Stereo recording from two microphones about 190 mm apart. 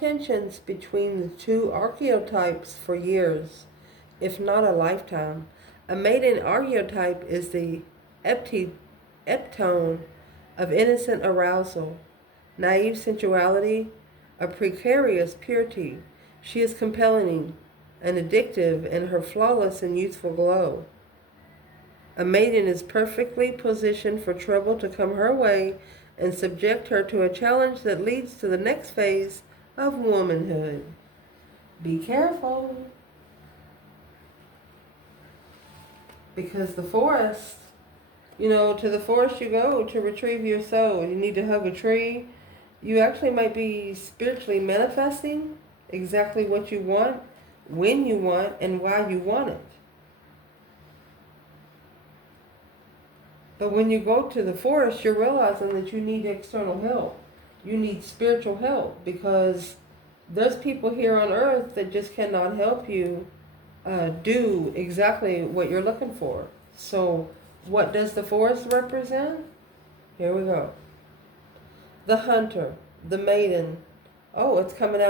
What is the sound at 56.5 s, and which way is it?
Speech, 70° right (ahead or behind).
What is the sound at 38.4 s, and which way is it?
Speech, 60° right (ahead or behind).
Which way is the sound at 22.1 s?
65° right (ahead or behind).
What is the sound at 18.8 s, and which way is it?
Speech, 65° right (ahead or behind).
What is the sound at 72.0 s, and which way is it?
A woman's voice, 60° right (ahead or behind).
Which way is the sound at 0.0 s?
65° right (ahead or behind).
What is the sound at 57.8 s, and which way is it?
A woman's voice, 60° right (ahead or behind).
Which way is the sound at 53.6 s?
55° right (ahead or behind).